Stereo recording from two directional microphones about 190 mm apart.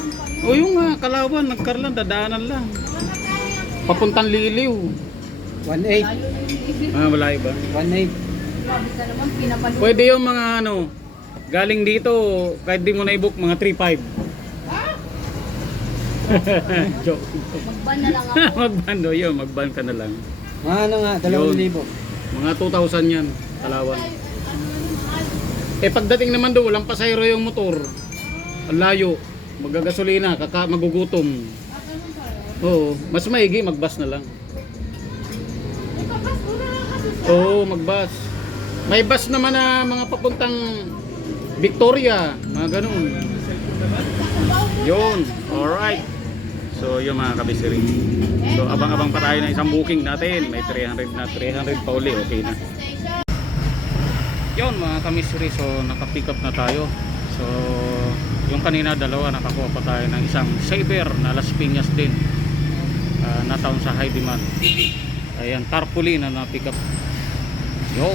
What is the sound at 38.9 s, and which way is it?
Speech, 5° left (ahead or behind).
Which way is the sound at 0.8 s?
5° left (ahead or behind).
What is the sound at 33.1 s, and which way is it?
Speech, 5° left (ahead or behind).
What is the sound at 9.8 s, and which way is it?
Speech, 5° left (ahead or behind).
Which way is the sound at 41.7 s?
5° left (ahead or behind).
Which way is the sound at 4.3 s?
75° left (ahead or behind).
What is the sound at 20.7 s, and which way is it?
Speech, 50° right (ahead or behind).